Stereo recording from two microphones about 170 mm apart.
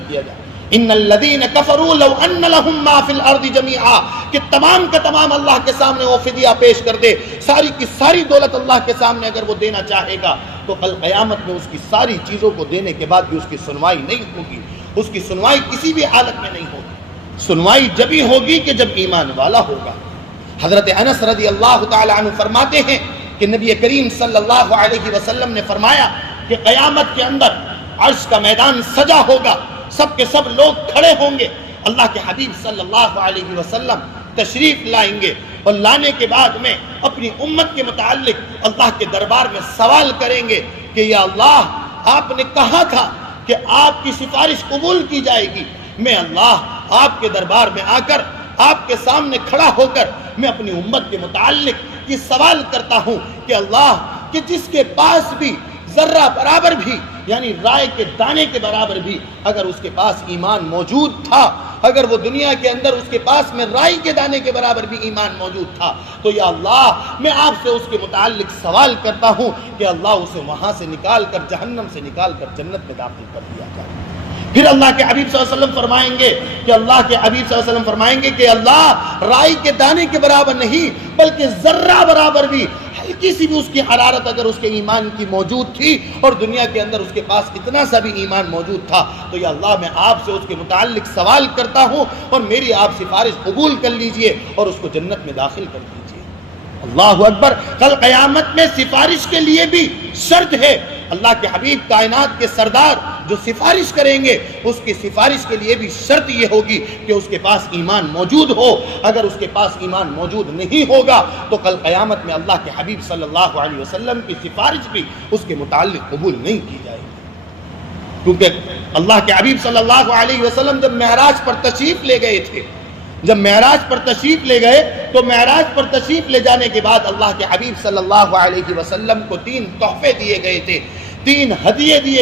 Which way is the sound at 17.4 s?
30° right (ahead or behind).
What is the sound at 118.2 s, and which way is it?
A man's voice, 35° right (ahead or behind).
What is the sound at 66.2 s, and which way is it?
A man's voice, 35° right (ahead or behind).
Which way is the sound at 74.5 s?
35° right (ahead or behind).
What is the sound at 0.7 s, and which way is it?
A man's voice, 30° right (ahead or behind).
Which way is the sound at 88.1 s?
35° right (ahead or behind).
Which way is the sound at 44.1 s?
40° right (ahead or behind).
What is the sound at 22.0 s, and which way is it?
A man's voice, 40° right (ahead or behind).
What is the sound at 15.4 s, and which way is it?
A man's voice, 40° right (ahead or behind).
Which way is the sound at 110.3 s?
35° right (ahead or behind).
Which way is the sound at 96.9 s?
30° right (ahead or behind).